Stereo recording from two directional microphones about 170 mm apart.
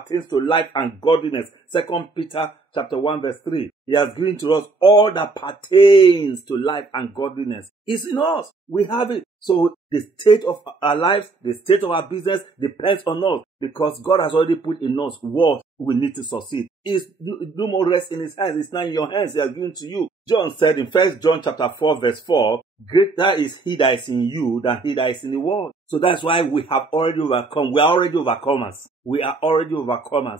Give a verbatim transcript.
pertains to life and godliness. Second Peter chapter one verse three. He has given to us all that pertains to life and godliness. It's in us. We have it. So the state of our lives, the state of our business depends on us, because God has already put in us what we need to succeed. It's no more rest in his hands. It's not in your hands. He has given to you. John said in First John chapter four verse four, greater is he that is in you than he that is in the world. So that's why we have already overcome. We are already overcomers. We are already overcomers.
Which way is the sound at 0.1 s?
25° left (ahead or behind).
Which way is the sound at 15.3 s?
25° left (ahead or behind).